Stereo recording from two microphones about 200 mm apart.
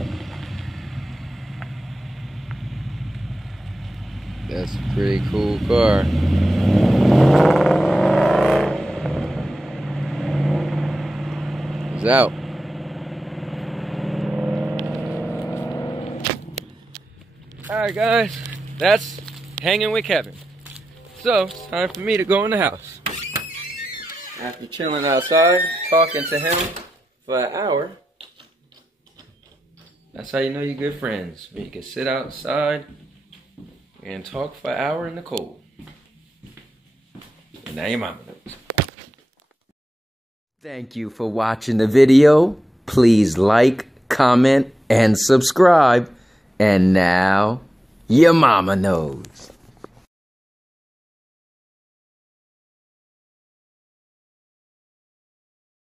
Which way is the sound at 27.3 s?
15° right (ahead or behind).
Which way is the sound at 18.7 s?
Centre (ahead or behind).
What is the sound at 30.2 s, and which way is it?
Speech, 5° right (ahead or behind).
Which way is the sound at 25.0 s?
20° right (ahead or behind).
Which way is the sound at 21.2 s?
Centre (ahead or behind).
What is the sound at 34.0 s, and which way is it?
Speech, centre (ahead or behind).